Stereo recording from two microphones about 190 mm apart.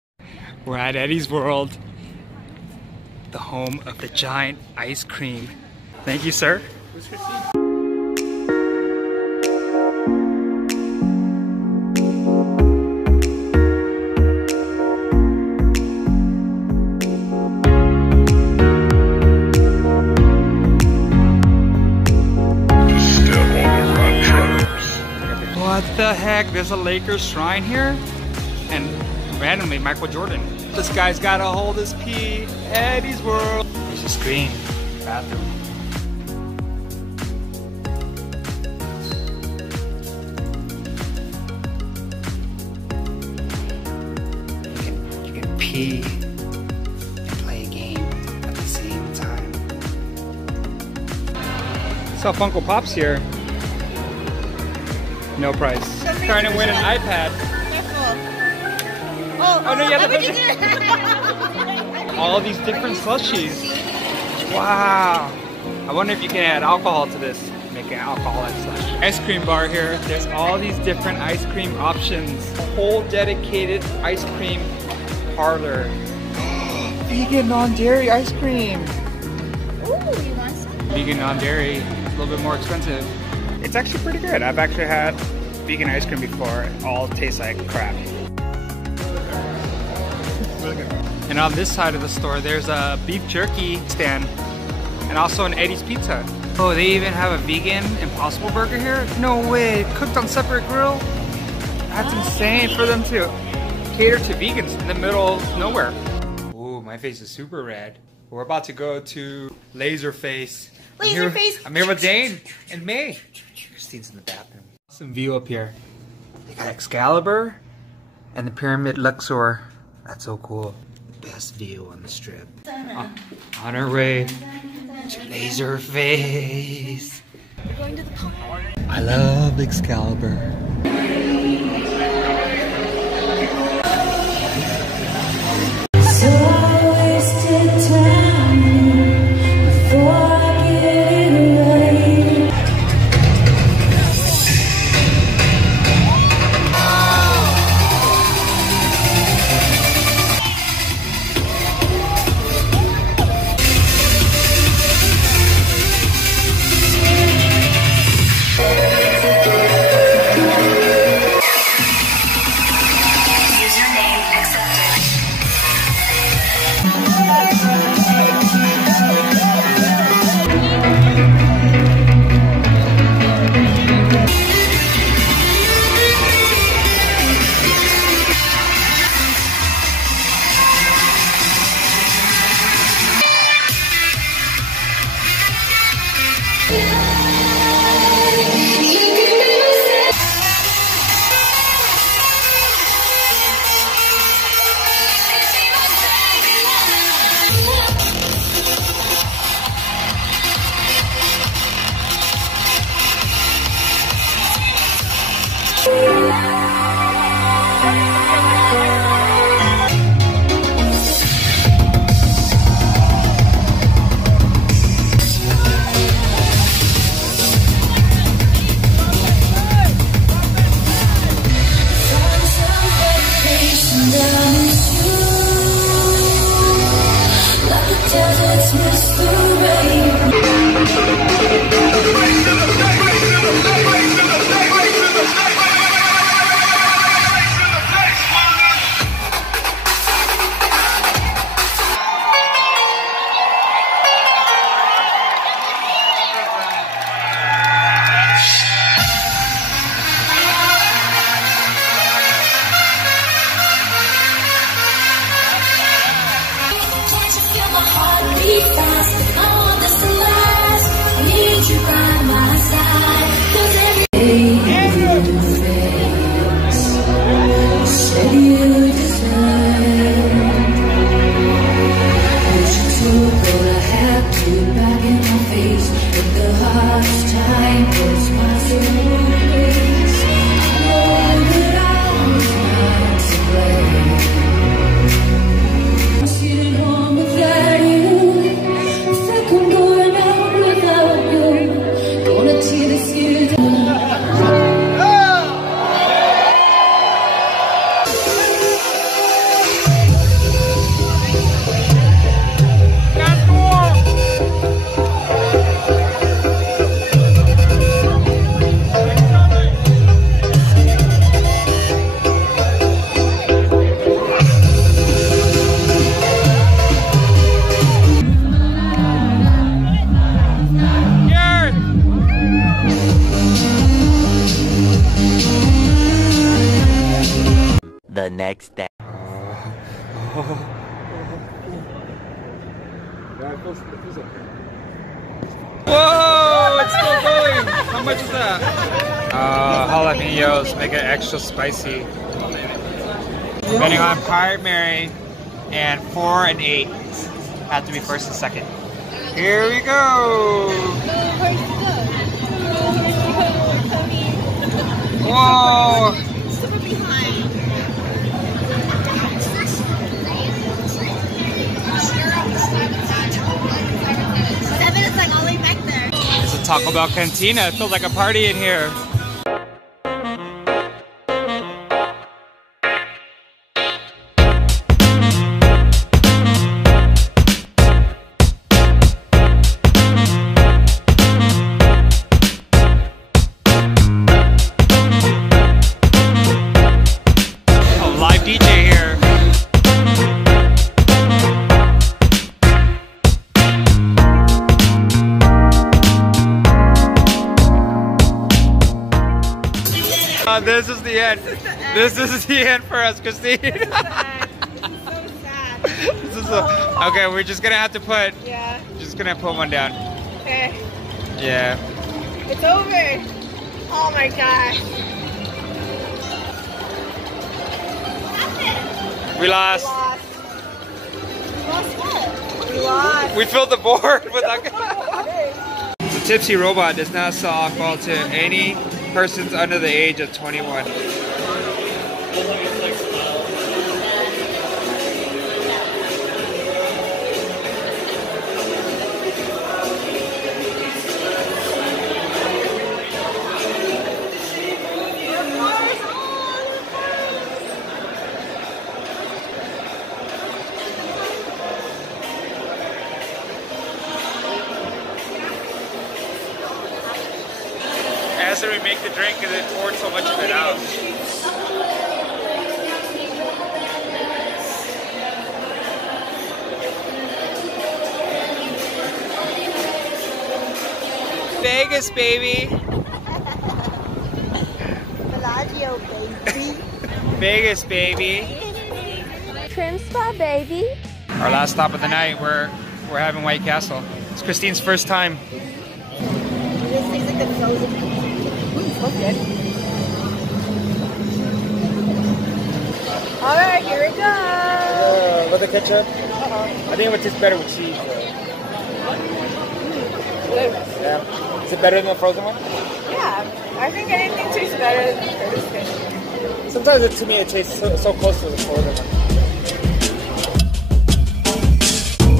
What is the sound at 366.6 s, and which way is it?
Speech, centre (ahead or behind).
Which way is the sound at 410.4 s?
50° left (ahead or behind).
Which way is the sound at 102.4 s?
10° right (ahead or behind).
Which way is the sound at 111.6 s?
5° right (ahead or behind).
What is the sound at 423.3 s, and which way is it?
Speech, centre (ahead or behind).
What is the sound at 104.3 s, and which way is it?
Speech, 5° right (ahead or behind).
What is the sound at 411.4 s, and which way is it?
Speech, centre (ahead or behind).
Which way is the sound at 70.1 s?
5° right (ahead or behind).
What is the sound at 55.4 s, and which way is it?
Speech, centre (ahead or behind).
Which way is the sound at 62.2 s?
Centre (ahead or behind).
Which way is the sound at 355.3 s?
Centre (ahead or behind).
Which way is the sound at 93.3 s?
Centre (ahead or behind).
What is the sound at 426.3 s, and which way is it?
Speech, centre (ahead or behind).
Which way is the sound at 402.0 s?
10° right (ahead or behind).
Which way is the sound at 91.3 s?
Centre (ahead or behind).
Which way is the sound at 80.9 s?
5° right (ahead or behind).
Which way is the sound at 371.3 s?
Centre (ahead or behind).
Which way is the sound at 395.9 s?
Centre (ahead or behind).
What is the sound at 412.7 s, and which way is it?
Speech, 50° left (ahead or behind).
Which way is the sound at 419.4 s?
Centre (ahead or behind).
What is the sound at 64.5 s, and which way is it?
Speech, centre (ahead or behind).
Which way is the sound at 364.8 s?
65° left (ahead or behind).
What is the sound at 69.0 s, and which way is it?
Speech, centre (ahead or behind).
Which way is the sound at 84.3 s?
5° left (ahead or behind).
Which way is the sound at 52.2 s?
Centre (ahead or behind).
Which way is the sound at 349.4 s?
Centre (ahead or behind).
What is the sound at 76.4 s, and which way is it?
Speech, centre (ahead or behind).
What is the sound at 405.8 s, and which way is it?
Speech, 10° right (ahead or behind).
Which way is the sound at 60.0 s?
50° right (ahead or behind).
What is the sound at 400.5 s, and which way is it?
Speech, 5° right (ahead or behind).